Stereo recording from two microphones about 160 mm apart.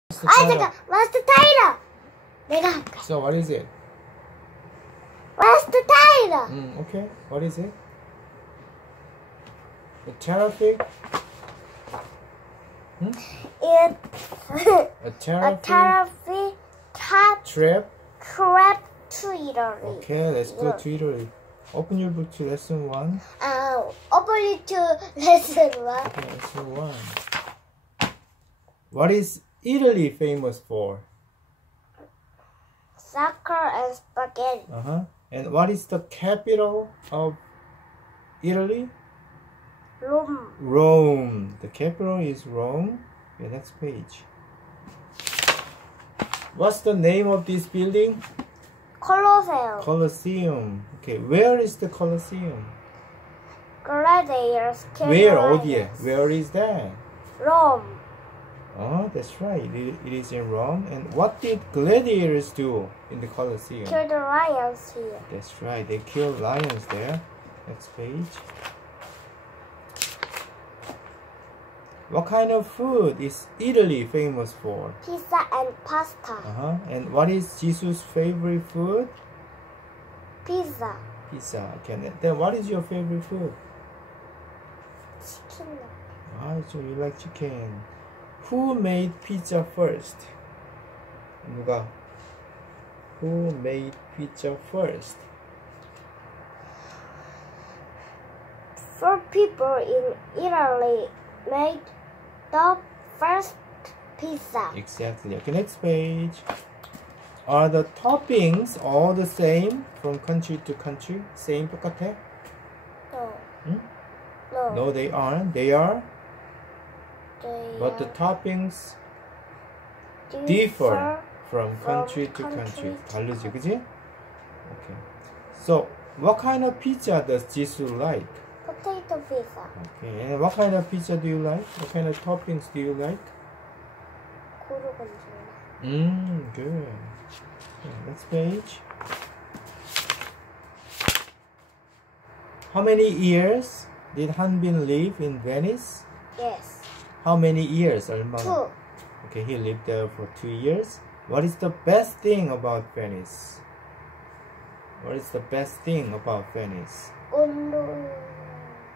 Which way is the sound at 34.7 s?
40° right (ahead or behind).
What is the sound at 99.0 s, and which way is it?
Speech, 10° right (ahead or behind).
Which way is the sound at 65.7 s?
40° right (ahead or behind).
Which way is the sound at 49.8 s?
40° right (ahead or behind).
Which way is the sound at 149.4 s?
40° right (ahead or behind).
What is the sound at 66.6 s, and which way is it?
A child's voice, centre (ahead or behind).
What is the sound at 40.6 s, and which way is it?
Speech, 40° right (ahead or behind).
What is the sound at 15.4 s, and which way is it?
A child's voice, 5° left (ahead or behind).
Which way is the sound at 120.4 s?
40° right (ahead or behind).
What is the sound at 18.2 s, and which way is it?
A child's voice, 5° left (ahead or behind).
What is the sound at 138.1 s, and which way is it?
Speech, 40° right (ahead or behind).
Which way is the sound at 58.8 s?
40° right (ahead or behind).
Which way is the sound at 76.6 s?
40° right (ahead or behind).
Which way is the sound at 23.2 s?
5° left (ahead or behind).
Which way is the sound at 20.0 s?
40° right (ahead or behind).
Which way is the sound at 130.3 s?
40° right (ahead or behind).